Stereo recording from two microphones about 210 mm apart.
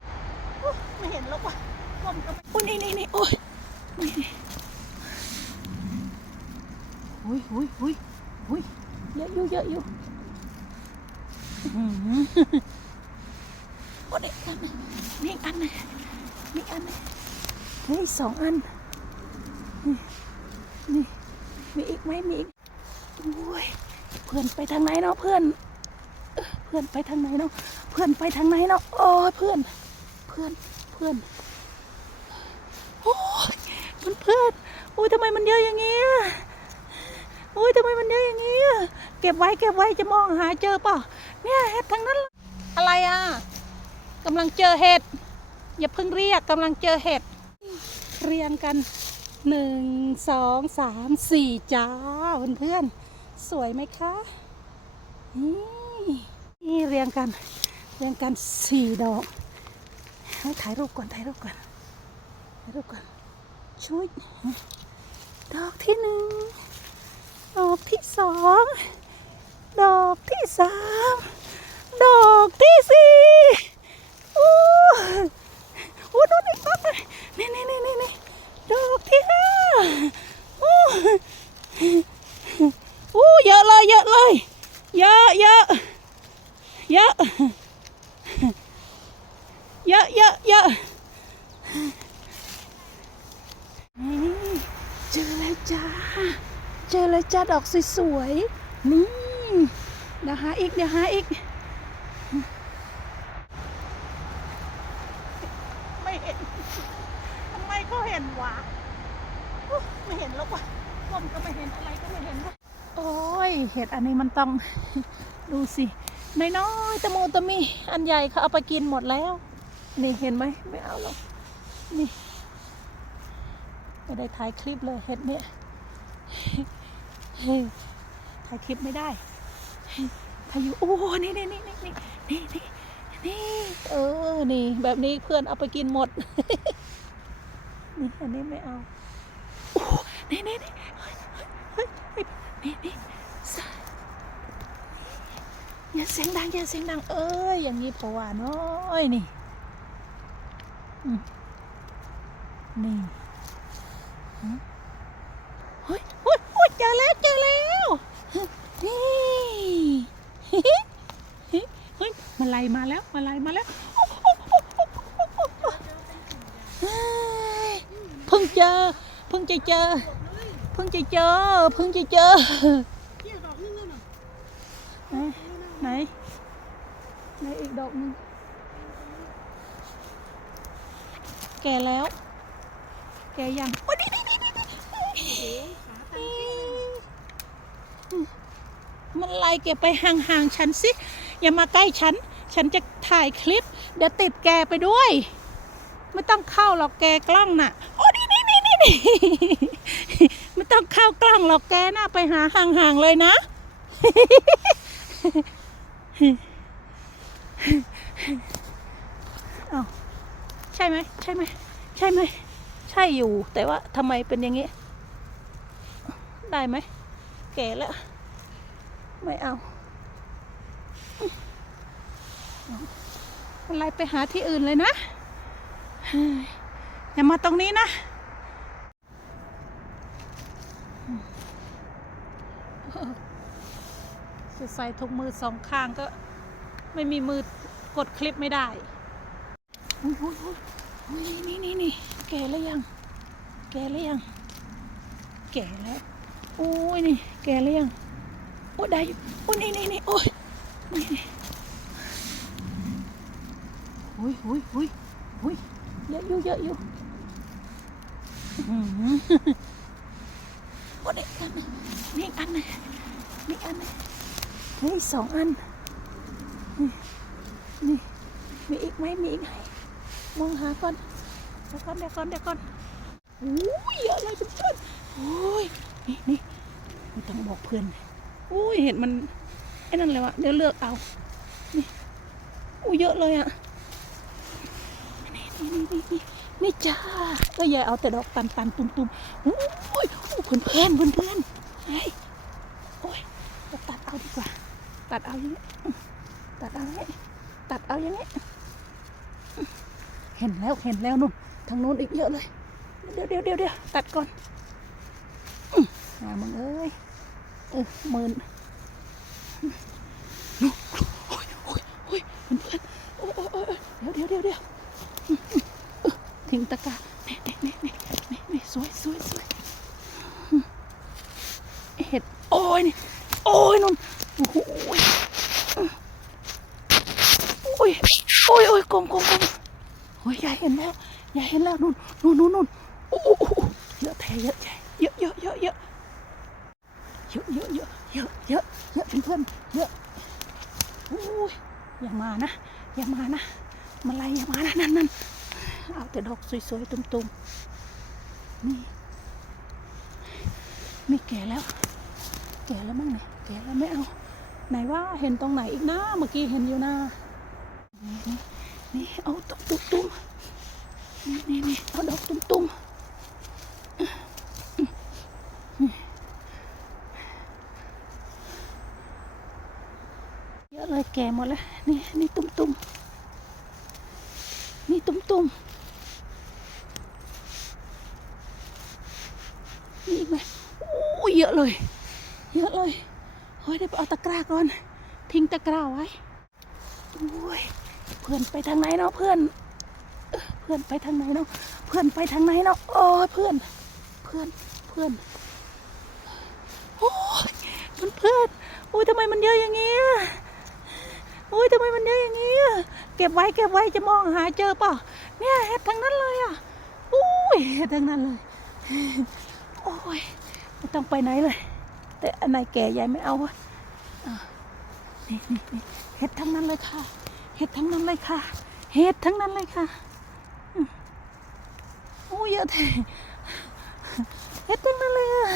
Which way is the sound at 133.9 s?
15° right (ahead or behind).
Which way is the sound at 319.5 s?
45° left (ahead or behind).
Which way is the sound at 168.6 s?
20° right (ahead or behind).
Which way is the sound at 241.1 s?
20° right (ahead or behind).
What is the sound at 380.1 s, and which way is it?
Speech, 55° left (ahead or behind).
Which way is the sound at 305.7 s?
15° right (ahead or behind).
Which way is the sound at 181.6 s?
20° right (ahead or behind).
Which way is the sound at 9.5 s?
20° right (ahead or behind).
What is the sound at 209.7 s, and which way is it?
Speech, 10° right (ahead or behind).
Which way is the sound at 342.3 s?
Centre (ahead or behind).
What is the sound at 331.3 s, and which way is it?
Speech, 25° left (ahead or behind).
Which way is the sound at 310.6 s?
Centre (ahead or behind).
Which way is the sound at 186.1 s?
20° right (ahead or behind).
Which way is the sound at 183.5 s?
Centre (ahead or behind).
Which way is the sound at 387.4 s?
15° right (ahead or behind).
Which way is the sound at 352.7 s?
15° right (ahead or behind).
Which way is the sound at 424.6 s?
15° right (ahead or behind).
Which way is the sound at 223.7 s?
Centre (ahead or behind).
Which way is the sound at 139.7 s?
5° right (ahead or behind).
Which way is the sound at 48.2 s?
30° right (ahead or behind).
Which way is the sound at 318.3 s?
Centre (ahead or behind).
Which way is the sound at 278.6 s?
40° right (ahead or behind).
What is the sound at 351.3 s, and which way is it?
Speech, centre (ahead or behind).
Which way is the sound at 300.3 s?
15° right (ahead or behind).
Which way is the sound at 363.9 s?
Centre (ahead or behind).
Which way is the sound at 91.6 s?
15° right (ahead or behind).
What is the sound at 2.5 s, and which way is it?
Speech, 30° right (ahead or behind).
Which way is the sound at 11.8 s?
15° right (ahead or behind).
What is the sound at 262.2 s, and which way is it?
Speech, 5° right (ahead or behind).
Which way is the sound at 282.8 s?
35° right (ahead or behind).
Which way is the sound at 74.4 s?
15° right (ahead or behind).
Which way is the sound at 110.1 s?
15° right (ahead or behind).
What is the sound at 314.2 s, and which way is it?
Speech, 20° left (ahead or behind).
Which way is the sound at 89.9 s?
35° right (ahead or behind).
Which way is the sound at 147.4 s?
15° right (ahead or behind).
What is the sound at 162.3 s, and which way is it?
Fowl, 40° right (ahead or behind).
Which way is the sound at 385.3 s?
Centre (ahead or behind).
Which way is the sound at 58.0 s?
20° right (ahead or behind).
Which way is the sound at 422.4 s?
15° right (ahead or behind).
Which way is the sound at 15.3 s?
Centre (ahead or behind).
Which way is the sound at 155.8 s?
5° right (ahead or behind).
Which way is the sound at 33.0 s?
20° right (ahead or behind).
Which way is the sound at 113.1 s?
20° right (ahead or behind).